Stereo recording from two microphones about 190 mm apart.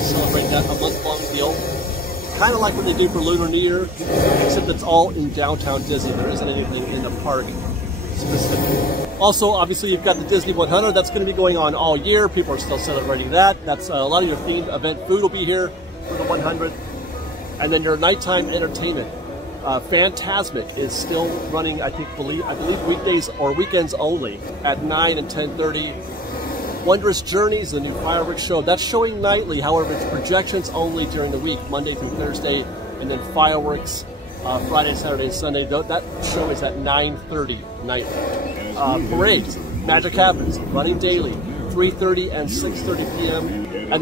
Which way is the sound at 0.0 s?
50° left (ahead or behind).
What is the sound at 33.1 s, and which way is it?
Speech, 20° right (ahead or behind).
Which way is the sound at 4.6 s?
20° right (ahead or behind).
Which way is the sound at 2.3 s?
20° right (ahead or behind).